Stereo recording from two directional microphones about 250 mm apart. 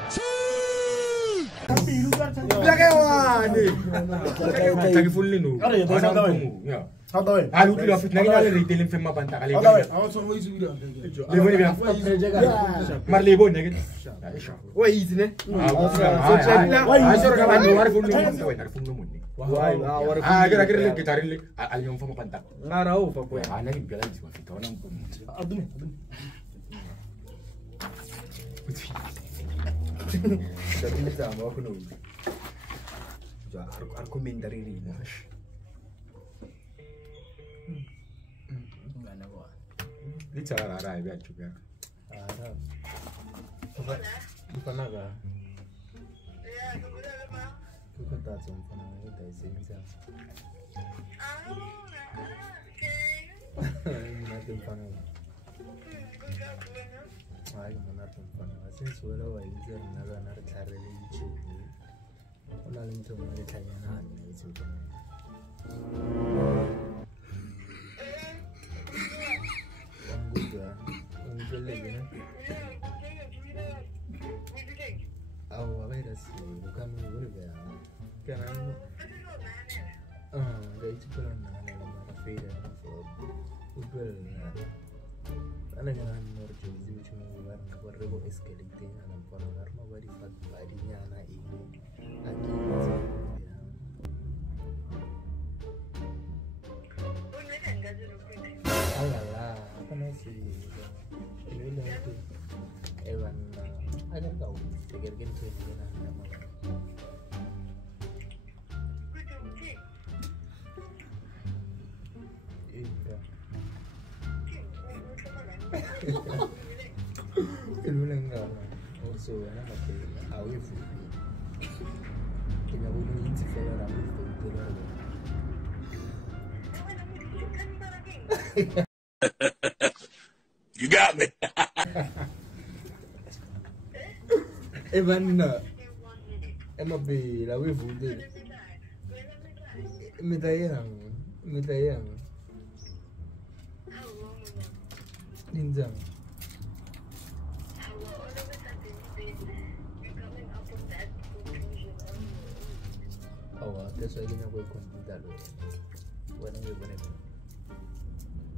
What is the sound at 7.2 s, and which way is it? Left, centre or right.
A man's voice, centre.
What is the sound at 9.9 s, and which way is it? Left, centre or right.
A man's voice, right.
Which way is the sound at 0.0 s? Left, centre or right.
Centre.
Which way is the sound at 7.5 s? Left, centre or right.
Centre.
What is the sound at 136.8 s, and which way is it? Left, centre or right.
Speech, centre.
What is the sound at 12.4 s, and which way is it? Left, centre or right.
A man's voice, centre.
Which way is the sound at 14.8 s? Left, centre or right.
Centre.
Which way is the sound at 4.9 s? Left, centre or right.
Centre.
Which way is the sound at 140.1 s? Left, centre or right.
Centre.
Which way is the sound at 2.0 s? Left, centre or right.
Centre.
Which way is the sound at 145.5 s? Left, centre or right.
Centre.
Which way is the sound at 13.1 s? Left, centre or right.
Centre.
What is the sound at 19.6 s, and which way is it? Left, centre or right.
A man's voice, centre.